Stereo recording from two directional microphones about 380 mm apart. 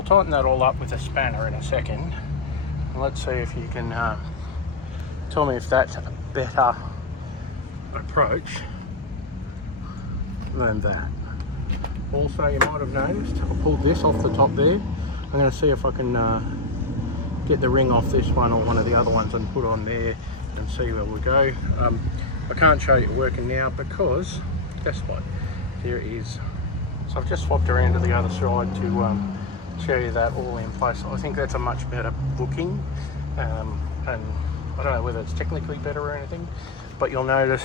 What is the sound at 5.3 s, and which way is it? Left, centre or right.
Speech, centre.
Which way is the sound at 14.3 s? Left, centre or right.
Right.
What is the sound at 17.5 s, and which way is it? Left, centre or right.
Speech, right.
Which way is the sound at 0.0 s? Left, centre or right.
Centre.